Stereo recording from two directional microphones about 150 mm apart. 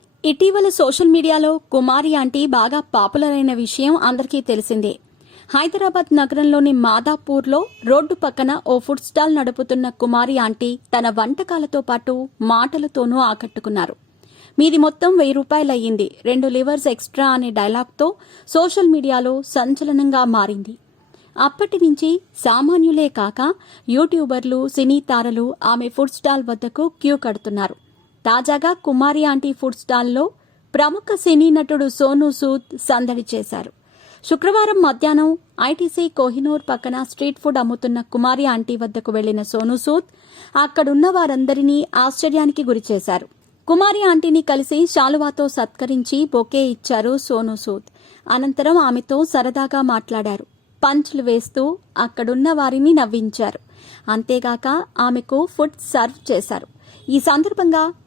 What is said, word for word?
ఇటీవల సోషల్ మీడియాలో కుమారి ఆంటీ బాగా పాపులర్ అయిన విషయం అందరికీ తెలిసిందే. హైదరాబాద్ నగరంలోని మాదాపూర్లో రోడ్డు పక్కన ఓ ఫుడ్ స్టాల్ నడుపుతున్న కుమారి ఆంటీ తన వంటకాలతో పాటు మాటలతోనూ ఆకట్టుకున్నారు. మీది మొత్తం వెయ్యి రూపాయలయ్యింది, రెండు లివర్స్ ఎక్స్ట్రా అనే డైలాగ్తో సోషల్ మీడియాలో సంచలనంగా మారింది. అప్పటి నుంచి సామాన్యులే కాక యూట్యూబర్లు, సినీ తారలు ఆమె ఫుడ్ స్టాల్ వద్దకు క్యూ కడుతున్నారు. తాజాగా కుమారి ఆంటీ ఫుడ్ స్టాల్లో ప్రముఖ సినీ నటుడు సోనూ సూద్ సందడి చేశారు. శుక్రవారం మధ్యాహ్నం ఐటీసీ కోహినూర్ పక్కన స్ట్రీట్ ఫుడ్ అమ్ముతున్న కుమారి ఆంటీ వద్దకు వెళ్లిన సోనూ సూద్ అక్కడున్న వారందరినీ ఆశ్చర్యానికి గురిచేశారు. కుమారి ఆంటీని కలిసి శాలువాతో సత్కరించి బొకే ఇచ్చారు సోనూ సూద్. అనంతరం ఆమెతో సరదాగా మాట్లాడారు. పంచ్లు వేస్తూ అక్కడున్న వారిని నవ్వించారు. అంతేగాక ఆమెకు ఫుడ్ సర్వ్ చేశారు. ఈ సందర్భంగా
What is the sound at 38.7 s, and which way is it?
A woman's voice, 35° left (ahead or behind).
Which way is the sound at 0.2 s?
40° left (ahead or behind).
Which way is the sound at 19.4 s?
35° left (ahead or behind).